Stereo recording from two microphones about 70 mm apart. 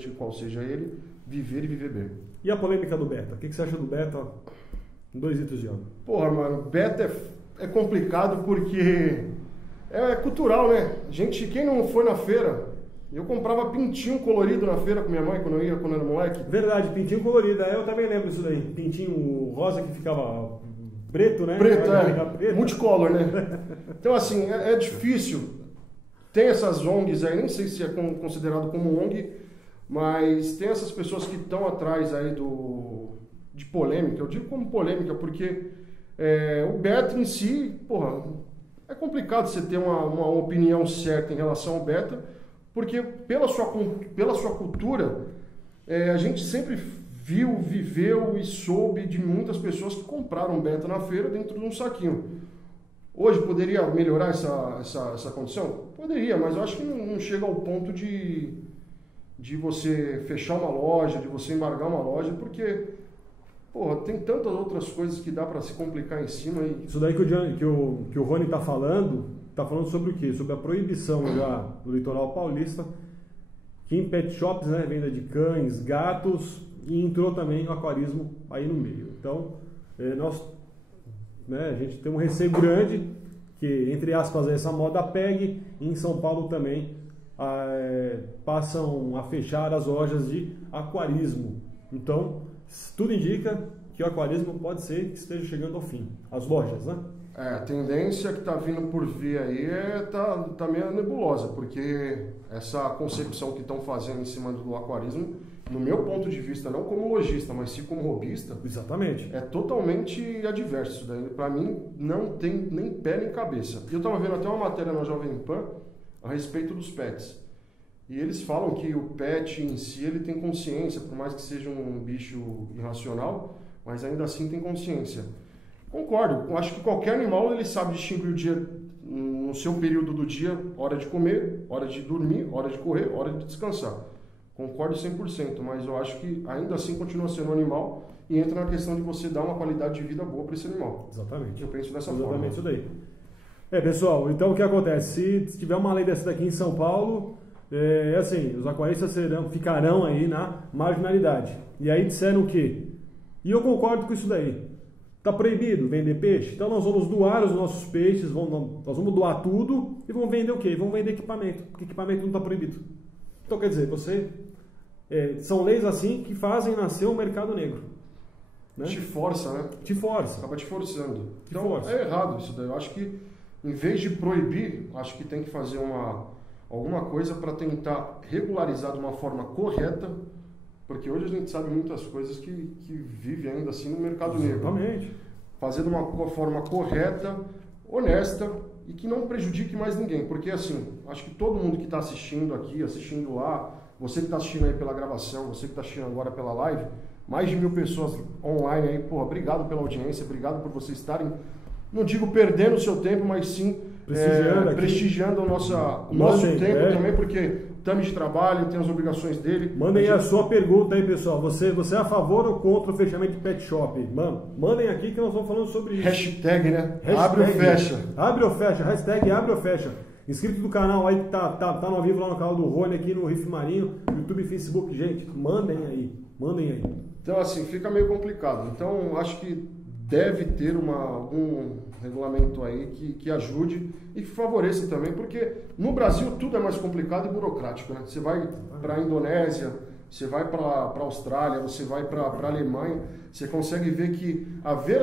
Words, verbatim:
qual seja ele, viver e viver bem. E a polêmica do beta? O que você acha do beta em dois litros de água? Porra, mano, beta é, é complicado porque é cultural, né? Gente, quem não foi na feira, eu comprava pintinho colorido na feira com minha mãe quando eu ia, quando eu era moleque. Verdade, pintinho colorido, eu também lembro isso daí. Pintinho rosa que ficava preto, né? Preto, é. Preto. Multicolor, né? Então, assim, é, é difícil. Tem essas O N Gs aí, nem sei se é considerado como O N G, mas tem essas pessoas que estão atrás aí do, de polêmica. Eu digo como polêmica porque é, o beta em si, porra, é complicado você ter uma, uma opinião certa em relação ao beta, porque pela sua, pela sua cultura, é, a gente sempre viu, viveu e soube de muitas pessoas que compraram beta na feira dentro de um saquinho. Hoje poderia melhorar essa, essa, essa condição? Poderia, mas eu acho que não, não chega ao ponto de, de você fechar uma loja, de você embargar uma loja, porque porra, tem tantas outras coisas que dá para se complicar em cima. E... Isso daí que o, que o, que o Rony está falando, está falando sobre o quê? Sobre a proibição já do litoral paulista, que em pet shops, né, venda de cães, gatos, e entrou também o aquarismo aí no meio. Então, é, nós... Né, a gente tem um receio grande que, entre aspas, essa moda pegue. Em São Paulo também é, passam a fechar as lojas de aquarismo. Então, tudo indica que o aquarismo pode ser que esteja chegando ao fim. As lojas, né? É, a tendência que está vindo por vir aí é, tá, tá meio nebulosa, porque essa concepção que estão fazendo em cima do aquarismo, no meu ponto de vista, não como lojista, mas sim como hobbyista, exatamente, é totalmente adverso isso daí. Para mim, não tem nem pé nem cabeça. Eu estava vendo até uma matéria na Jovem Pan a respeito dos pets. E eles falam que o pet em si, ele tem consciência, por mais que seja um bicho irracional, mas ainda assim tem consciência. Concordo, eu acho que qualquer animal ele sabe distinguir o dia, no seu período do dia, hora de comer, hora de dormir, hora de correr, hora de descansar. Concordo cem por cento, mas eu acho que ainda assim continua sendo um animal e entra na questão de você dar uma qualidade de vida boa para esse animal. Exatamente. Eu penso dessa forma. Exatamente isso daí. É, pessoal, então o que acontece? Se tiver uma lei dessa daqui em São Paulo, é assim, os aquaristas serão, ficarão aí na marginalidade. E aí disseram o quê? E eu concordo com isso daí. Está proibido vender peixe? Então nós vamos doar os nossos peixes, vamos, nós vamos doar tudo e vamos vender o quê? Vamos vender equipamento, porque equipamento não está proibido. Então quer dizer, você... É, são leis assim que fazem nascer o mercado negro. Né? Te força, né? Te força. Acaba te forçando. Te então força. É errado isso daí. Eu acho que, em vez de proibir, acho que tem que fazer uma, alguma coisa para tentar regularizar de uma forma correta, porque hoje a gente sabe muitas coisas que, que vivem ainda assim no mercado negro. Exatamente. Fazer de uma forma correta, honesta e que não prejudique mais ninguém. Porque assim, acho que todo mundo que está assistindo aqui, assistindo lá, você que está assistindo aí pela gravação, você que está assistindo agora pela live, mais de mil pessoas online aí, porra, obrigado pela audiência, obrigado por vocês estarem, não digo perdendo o seu tempo, mas sim prestigiando, é, prestigiando o nosso, o nosso tempo é. também, porque estamos de trabalho, tem as obrigações dele. Mandem a, gente... a sua pergunta aí, pessoal. Você, você é a favor ou contra o fechamento de pet shop? Mano, mandem aqui que nós vamos falando sobre isso. Hashtag, né? Hashtag, abre ou fecha. Abre ou fecha. Hashtag abre ou fecha. Inscrito do canal aí que tá, tá, tá no ao vivo lá no canal do Rony aqui no Riff Marinho, YouTube e Facebook. Gente, mandem aí. Mandem aí. Então, assim, fica meio complicado. Então, acho que deve ter uma, algum regulamento aí que, que ajude e que favoreça também, porque no Brasil tudo é mais complicado e burocrático, né? Você vai para a Indonésia, você vai para a Austrália, você vai para a Alemanha, você consegue ver que haver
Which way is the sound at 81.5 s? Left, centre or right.
Left.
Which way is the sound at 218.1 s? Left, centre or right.
Left.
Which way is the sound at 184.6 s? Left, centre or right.
Left.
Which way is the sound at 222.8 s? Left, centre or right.
Left.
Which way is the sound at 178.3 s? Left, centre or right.
Centre.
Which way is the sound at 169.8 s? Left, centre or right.
Left.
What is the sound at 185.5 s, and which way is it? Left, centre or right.
A man's voice, centre.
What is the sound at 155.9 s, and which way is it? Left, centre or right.
A man's voice, left.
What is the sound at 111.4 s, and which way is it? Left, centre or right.
Speech, centre.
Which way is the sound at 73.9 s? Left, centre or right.
Left.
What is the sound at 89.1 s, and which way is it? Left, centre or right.
A man's voice, left.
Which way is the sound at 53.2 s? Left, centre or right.
Centre.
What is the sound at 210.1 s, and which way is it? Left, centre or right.
A man's voice, left.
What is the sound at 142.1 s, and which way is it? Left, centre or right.
Mantra, left.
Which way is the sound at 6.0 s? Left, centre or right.
Centre.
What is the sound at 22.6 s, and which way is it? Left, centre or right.
Speech, centre.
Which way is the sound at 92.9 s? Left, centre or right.
Left.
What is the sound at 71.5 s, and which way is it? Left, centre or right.
A man's voice, left.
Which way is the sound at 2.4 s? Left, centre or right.
Left.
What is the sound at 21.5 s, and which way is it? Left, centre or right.
Speech, centre.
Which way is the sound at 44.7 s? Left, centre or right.
Centre.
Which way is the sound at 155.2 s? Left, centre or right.
Left.